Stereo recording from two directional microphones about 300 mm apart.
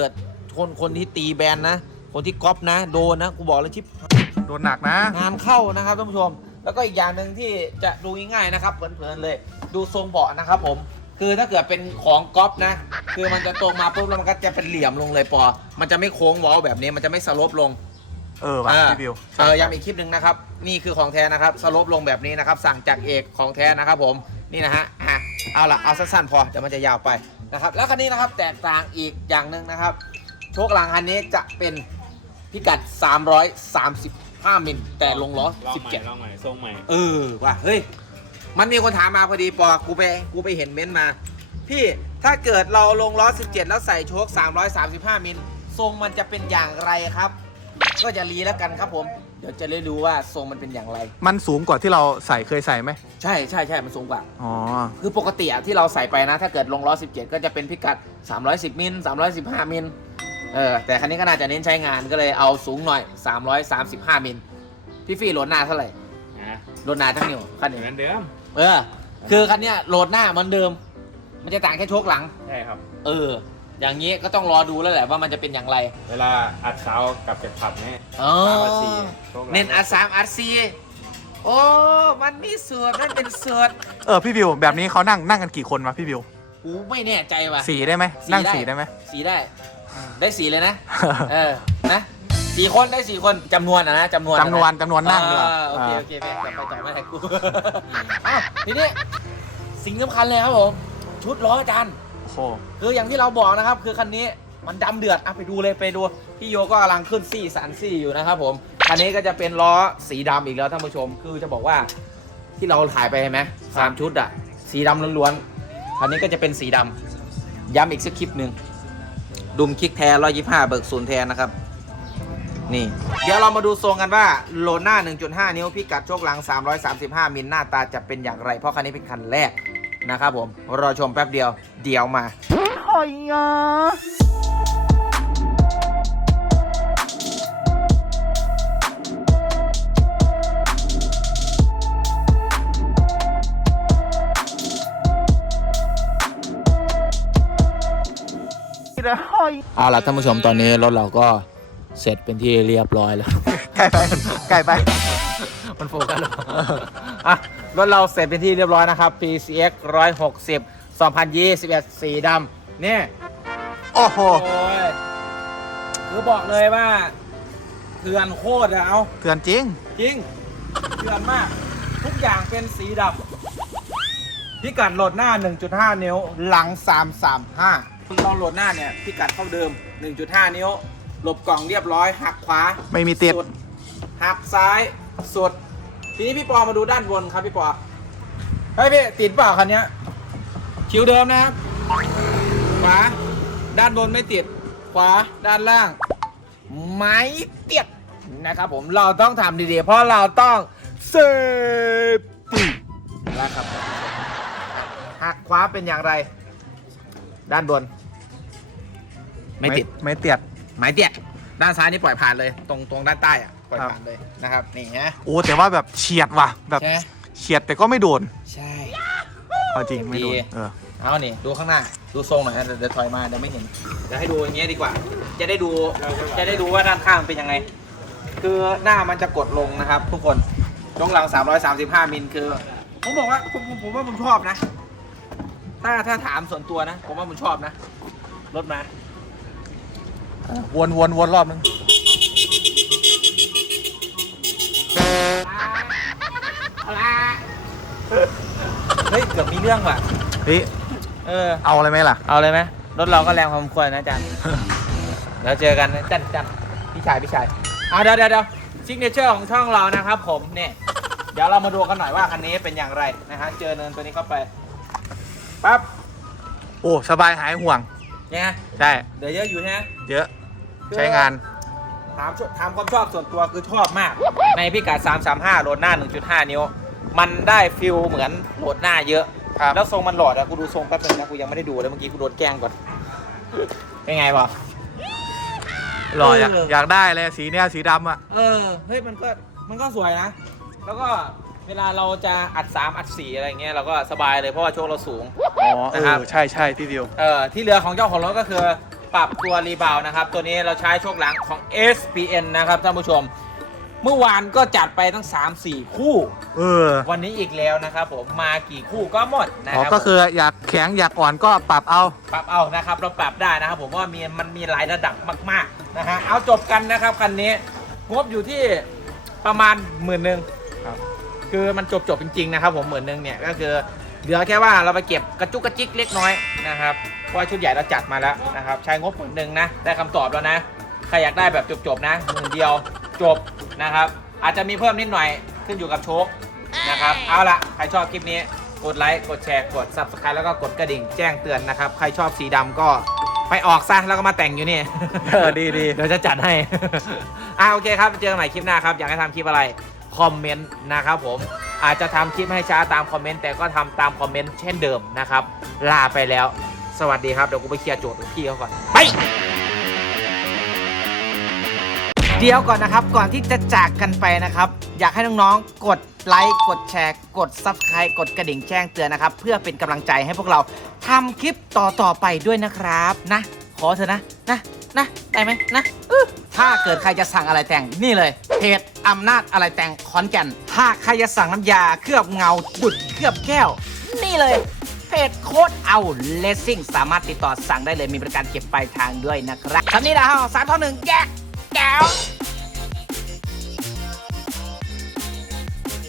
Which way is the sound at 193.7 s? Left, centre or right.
Left.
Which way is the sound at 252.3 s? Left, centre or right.
Centre.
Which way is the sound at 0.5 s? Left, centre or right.
Left.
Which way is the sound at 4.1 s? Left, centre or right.
Centre.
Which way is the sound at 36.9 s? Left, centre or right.
Left.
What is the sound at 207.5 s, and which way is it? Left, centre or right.
A man's voice, centre.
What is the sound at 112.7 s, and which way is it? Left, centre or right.
Speech, right.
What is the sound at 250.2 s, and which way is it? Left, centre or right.
Boat, centre.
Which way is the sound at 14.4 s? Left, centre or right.
Left.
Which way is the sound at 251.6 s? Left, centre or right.
Centre.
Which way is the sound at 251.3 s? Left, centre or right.
Centre.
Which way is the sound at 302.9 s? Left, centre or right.
Centre.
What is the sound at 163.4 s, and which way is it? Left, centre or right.
Music, centre.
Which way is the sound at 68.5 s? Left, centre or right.
Centre.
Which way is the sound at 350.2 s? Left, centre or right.
Centre.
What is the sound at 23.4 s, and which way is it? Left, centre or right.
Speech, left.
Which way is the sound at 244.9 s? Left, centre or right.
Centre.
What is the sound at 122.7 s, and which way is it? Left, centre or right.
A man's voice, centre.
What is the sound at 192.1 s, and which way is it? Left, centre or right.
Vehicle, left.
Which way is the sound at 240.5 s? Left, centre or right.
Centre.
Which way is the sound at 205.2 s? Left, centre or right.
Centre.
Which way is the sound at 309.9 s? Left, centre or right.
Centre.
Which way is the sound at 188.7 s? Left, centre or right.
Centre.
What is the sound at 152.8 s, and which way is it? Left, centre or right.
Speech, left.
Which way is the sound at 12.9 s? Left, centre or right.
Centre.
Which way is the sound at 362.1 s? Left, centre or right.
Centre.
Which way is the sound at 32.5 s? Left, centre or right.
Centre.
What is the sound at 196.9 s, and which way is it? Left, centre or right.
A woman's voice, centre.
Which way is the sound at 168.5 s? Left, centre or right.
Centre.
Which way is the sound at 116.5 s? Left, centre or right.
Left.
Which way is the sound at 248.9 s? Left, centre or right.
Centre.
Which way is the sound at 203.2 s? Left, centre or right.
Centre.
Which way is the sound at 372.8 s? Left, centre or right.
Centre.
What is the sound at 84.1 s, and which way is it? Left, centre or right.
Speech, centre.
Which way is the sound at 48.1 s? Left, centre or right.
Centre.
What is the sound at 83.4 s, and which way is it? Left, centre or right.
Speech, left.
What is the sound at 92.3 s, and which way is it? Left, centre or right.
Music, centre.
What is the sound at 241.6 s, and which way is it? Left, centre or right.
Vehicle, centre.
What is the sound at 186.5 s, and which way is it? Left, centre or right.
A man's voice, centre.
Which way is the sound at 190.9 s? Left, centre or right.
Left.